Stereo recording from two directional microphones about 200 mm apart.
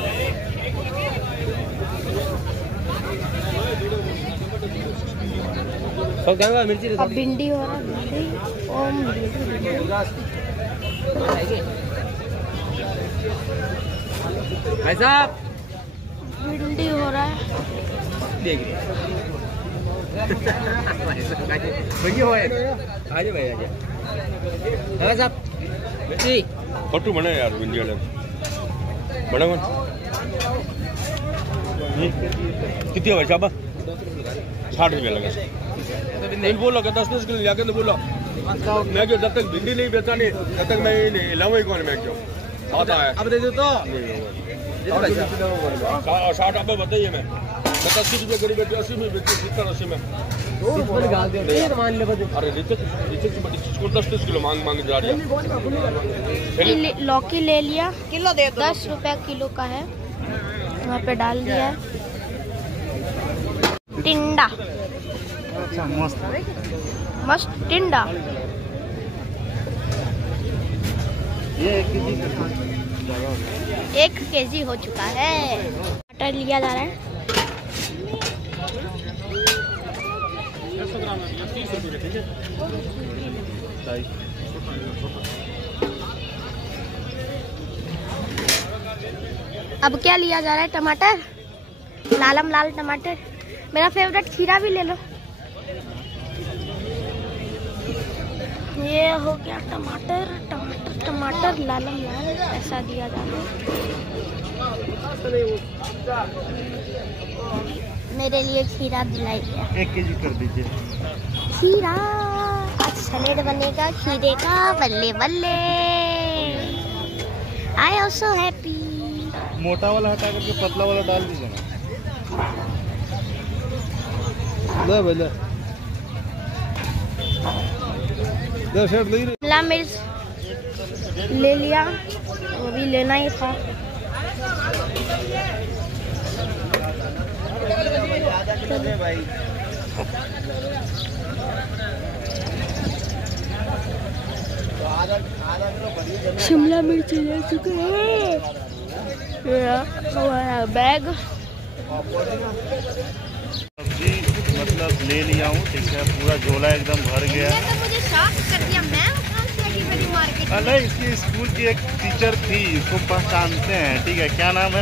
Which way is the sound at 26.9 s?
30° right (ahead or behind).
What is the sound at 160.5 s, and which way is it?
Speech, 5° right (ahead or behind).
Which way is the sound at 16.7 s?
Centre (ahead or behind).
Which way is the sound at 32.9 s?
45° right (ahead or behind).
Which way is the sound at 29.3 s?
30° right (ahead or behind).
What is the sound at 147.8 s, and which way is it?
Speech, 20° right (ahead or behind).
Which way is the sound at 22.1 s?
50° right (ahead or behind).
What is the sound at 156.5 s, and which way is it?
Speech, centre (ahead or behind).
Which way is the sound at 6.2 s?
50° right (ahead or behind).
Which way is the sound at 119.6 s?
40° right (ahead or behind).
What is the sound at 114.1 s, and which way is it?
Speech, 25° right (ahead or behind).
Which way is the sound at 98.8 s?
5° right (ahead or behind).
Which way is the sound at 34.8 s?
40° right (ahead or behind).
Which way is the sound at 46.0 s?
45° right (ahead or behind).